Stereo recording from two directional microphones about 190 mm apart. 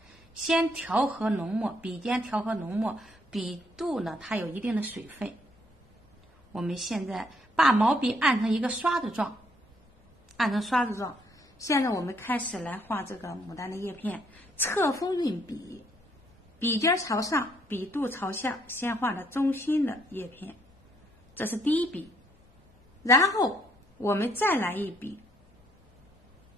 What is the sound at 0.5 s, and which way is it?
A woman's voice, 5° right (ahead or behind).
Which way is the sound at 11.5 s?
15° left (ahead or behind).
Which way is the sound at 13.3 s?
15° left (ahead or behind).